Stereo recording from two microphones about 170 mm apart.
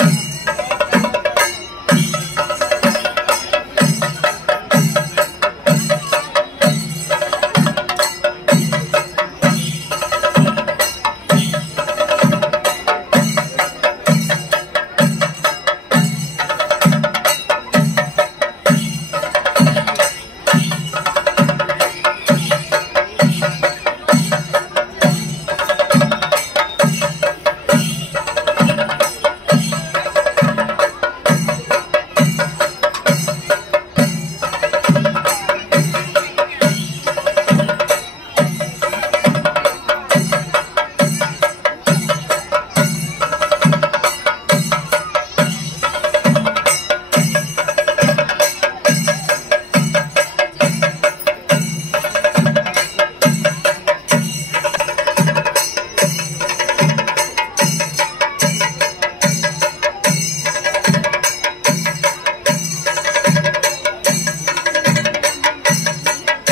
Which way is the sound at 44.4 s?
30° right (ahead or behind).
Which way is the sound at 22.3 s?
25° right (ahead or behind).